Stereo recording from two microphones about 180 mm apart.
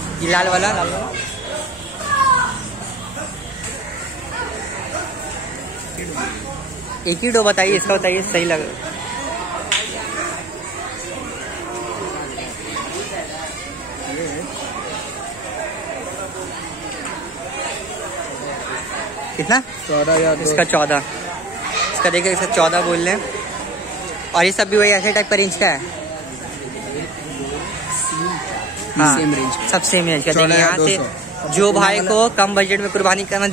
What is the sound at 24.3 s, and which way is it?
Speech, centre (ahead or behind).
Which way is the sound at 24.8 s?
15° left (ahead or behind).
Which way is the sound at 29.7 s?
15° left (ahead or behind).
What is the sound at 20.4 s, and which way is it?
Speech, 10° left (ahead or behind).